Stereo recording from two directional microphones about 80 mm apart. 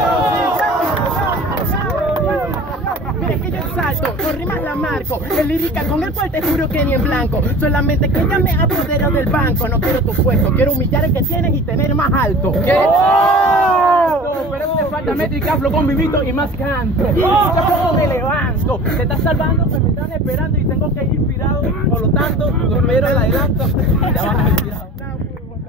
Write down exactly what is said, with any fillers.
Mire que yo exalto, no rimas la marco. Es lírica con el cual te juro que ni en blanco. Solamente que ya me apodero del banco. No quiero tu puesto, quiero humillar el que tienes y tener más alto. ¿Qué? Oh, pero te falta métrica, hablo con vivito y más canto. Y yo me levanto. Te estás salvando, me están esperando y tengo que ir inspirado. Por lo tanto, no me adelanto. Ya vas a inspirado.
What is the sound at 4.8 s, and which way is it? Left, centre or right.
Speech, centre.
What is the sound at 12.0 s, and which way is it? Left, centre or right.
Speech, left.